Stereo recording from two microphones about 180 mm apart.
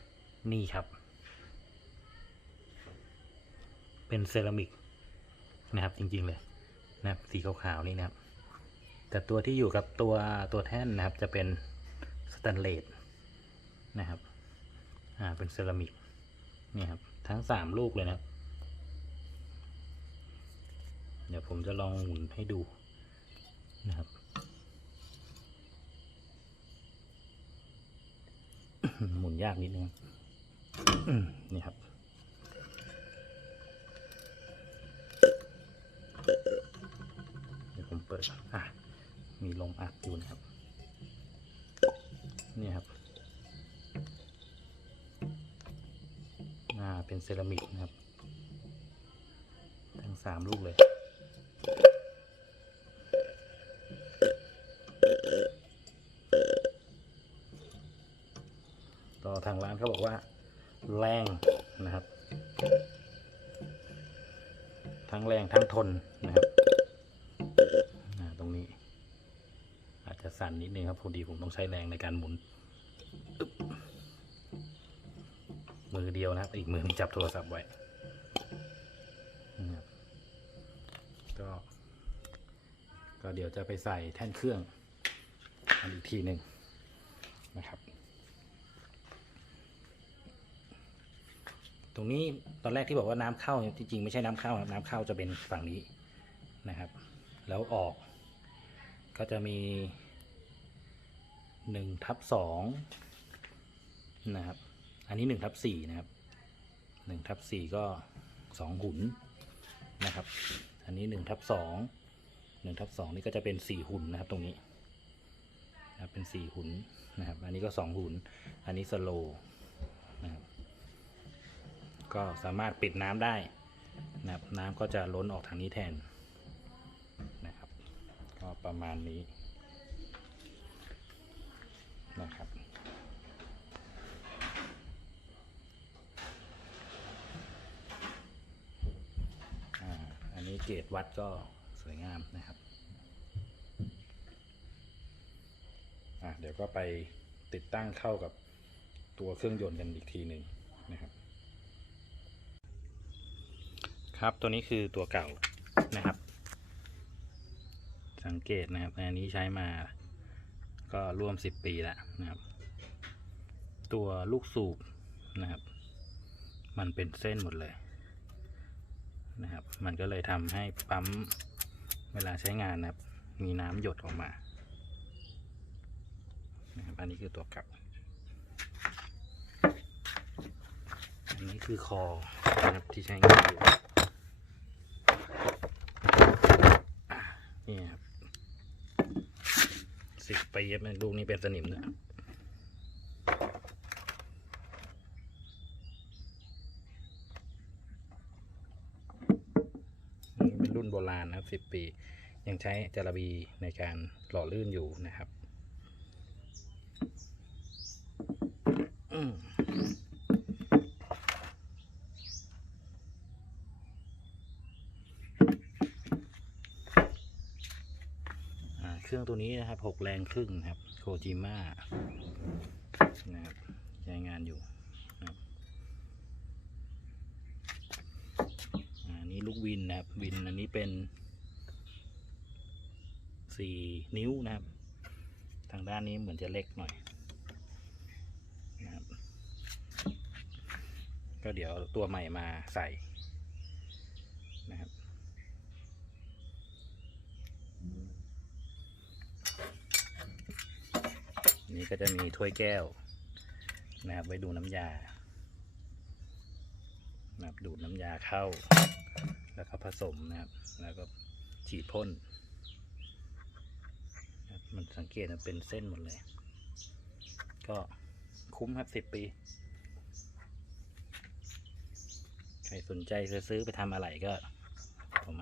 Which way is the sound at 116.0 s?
5° left (ahead or behind).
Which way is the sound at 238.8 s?
10° right (ahead or behind).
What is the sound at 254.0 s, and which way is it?
Speech, centre (ahead or behind).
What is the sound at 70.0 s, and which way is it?
Speech, 5° left (ahead or behind).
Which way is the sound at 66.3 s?
40° left (ahead or behind).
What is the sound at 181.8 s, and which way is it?
Speech, 10° right (ahead or behind).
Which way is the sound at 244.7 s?
Centre (ahead or behind).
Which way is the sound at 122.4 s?
Centre (ahead or behind).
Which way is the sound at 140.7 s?
5° right (ahead or behind).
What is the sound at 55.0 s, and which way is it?
Burping, 35° left (ahead or behind).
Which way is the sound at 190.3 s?
10° right (ahead or behind).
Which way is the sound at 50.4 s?
5° left (ahead or behind).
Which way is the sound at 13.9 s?
5° right (ahead or behind).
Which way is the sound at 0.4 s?
5° left (ahead or behind).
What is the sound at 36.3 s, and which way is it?
Burping, 35° left (ahead or behind).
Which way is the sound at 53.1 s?
30° left (ahead or behind).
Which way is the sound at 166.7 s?
10° left (ahead or behind).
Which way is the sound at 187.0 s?
10° right (ahead or behind).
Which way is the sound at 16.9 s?
Centre (ahead or behind).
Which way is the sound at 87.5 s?
5° right (ahead or behind).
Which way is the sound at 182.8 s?
Centre (ahead or behind).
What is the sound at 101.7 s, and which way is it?
Speech, 5° left (ahead or behind).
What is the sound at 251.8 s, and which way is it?
Speech, 10° right (ahead or behind).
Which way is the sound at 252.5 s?
15° right (ahead or behind).